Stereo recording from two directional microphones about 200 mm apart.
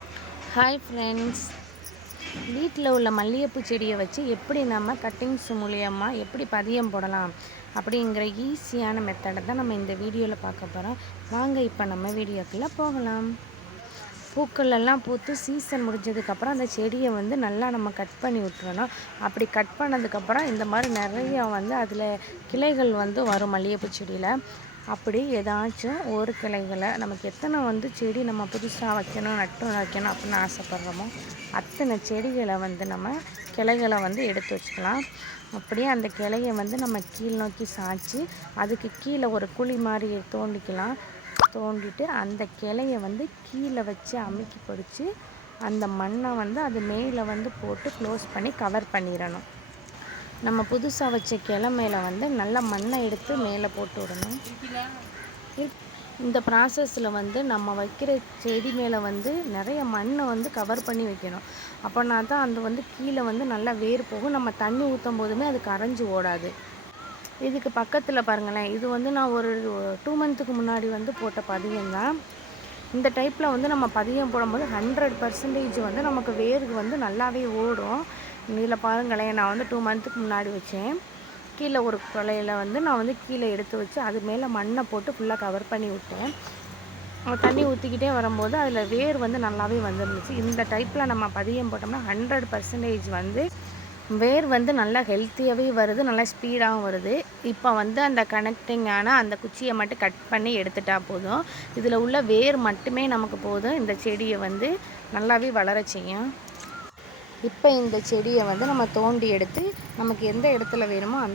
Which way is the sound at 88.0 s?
10° left (ahead or behind).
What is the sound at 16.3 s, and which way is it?
Speech, 20° left (ahead or behind).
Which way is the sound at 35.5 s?
10° left (ahead or behind).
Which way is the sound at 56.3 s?
25° left (ahead or behind).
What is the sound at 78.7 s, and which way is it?
Speech, 10° left (ahead or behind).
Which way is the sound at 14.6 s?
25° left (ahead or behind).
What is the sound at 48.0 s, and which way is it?
Speech, 15° left (ahead or behind).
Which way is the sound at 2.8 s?
20° left (ahead or behind).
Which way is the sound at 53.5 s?
30° left (ahead or behind).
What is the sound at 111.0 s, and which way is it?
Speech, 20° left (ahead or behind).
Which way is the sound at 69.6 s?
25° left (ahead or behind).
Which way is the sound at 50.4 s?
20° left (ahead or behind).